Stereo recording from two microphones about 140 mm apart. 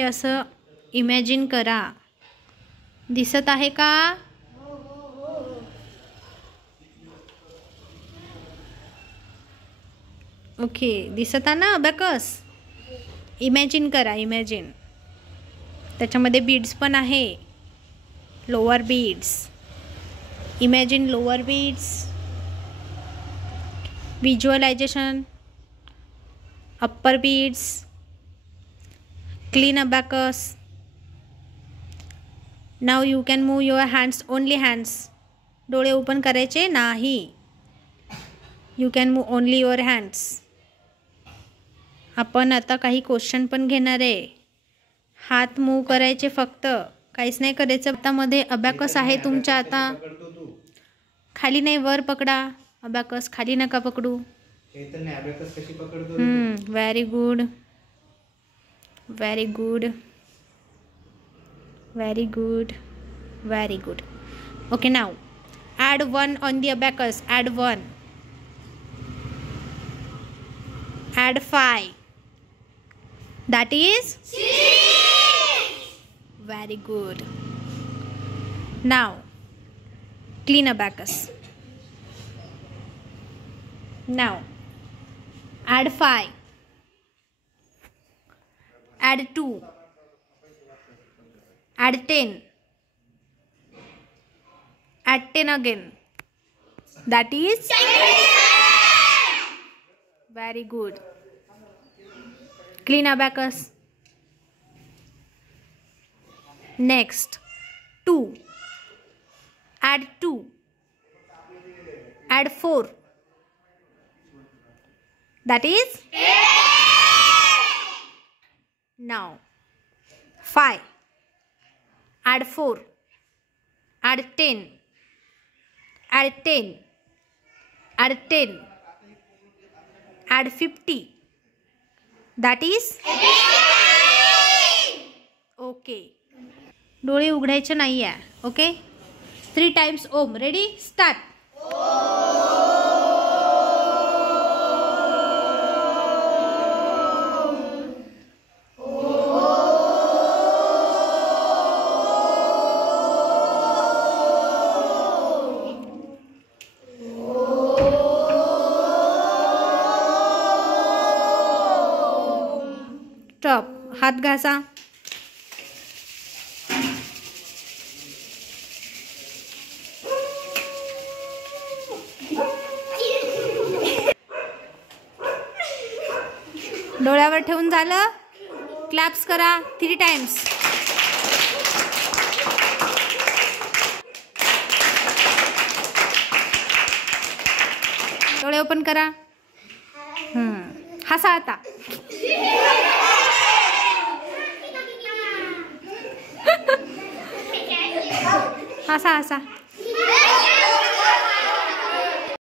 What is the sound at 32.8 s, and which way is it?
A woman's voice, centre (ahead or behind).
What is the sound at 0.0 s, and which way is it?
A woman's voice, 15° left (ahead or behind).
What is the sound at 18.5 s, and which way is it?
A woman's voice, 5° right (ahead or behind).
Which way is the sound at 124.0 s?
20° left (ahead or behind).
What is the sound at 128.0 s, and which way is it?
A woman's voice, 20° left (ahead or behind).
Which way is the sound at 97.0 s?
15° left (ahead or behind).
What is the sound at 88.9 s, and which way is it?
A woman's voice, 10° left (ahead or behind).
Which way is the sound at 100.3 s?
15° left (ahead or behind).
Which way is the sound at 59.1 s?
5° left (ahead or behind).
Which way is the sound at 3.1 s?
10° left (ahead or behind).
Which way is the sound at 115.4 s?
20° left (ahead or behind).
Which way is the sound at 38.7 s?
Centre (ahead or behind).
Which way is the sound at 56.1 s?
20° left (ahead or behind).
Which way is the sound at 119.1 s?
20° left (ahead or behind).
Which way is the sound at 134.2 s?
20° left (ahead or behind).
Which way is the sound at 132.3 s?
15° left (ahead or behind).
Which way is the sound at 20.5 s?
10° right (ahead or behind).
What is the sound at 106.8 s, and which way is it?
A woman's voice, 10° left (ahead or behind).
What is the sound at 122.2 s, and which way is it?
A woman's voice, 20° left (ahead or behind).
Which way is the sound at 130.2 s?
15° left (ahead or behind).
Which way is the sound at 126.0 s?
20° left (ahead or behind).